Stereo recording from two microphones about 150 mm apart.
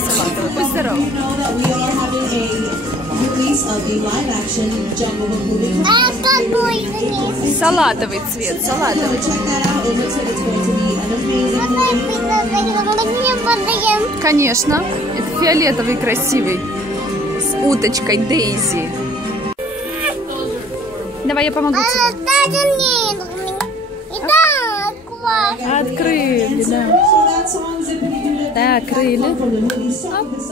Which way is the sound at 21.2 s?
5° left (ahead or behind).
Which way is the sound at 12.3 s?
20° right (ahead or behind).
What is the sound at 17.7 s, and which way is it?
A woman's voice, 25° right (ahead or behind).